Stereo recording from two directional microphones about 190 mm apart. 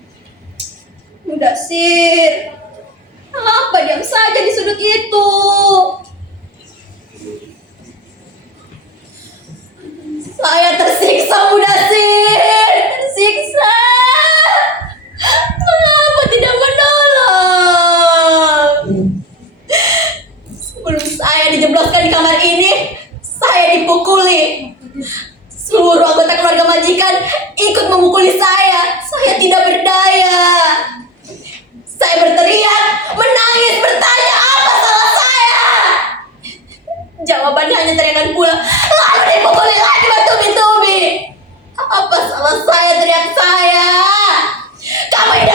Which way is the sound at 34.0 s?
15° right (ahead or behind).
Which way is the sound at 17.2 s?
20° right (ahead or behind).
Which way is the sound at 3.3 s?
20° right (ahead or behind).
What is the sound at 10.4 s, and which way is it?
Singing, 15° right (ahead or behind).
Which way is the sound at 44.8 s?
20° right (ahead or behind).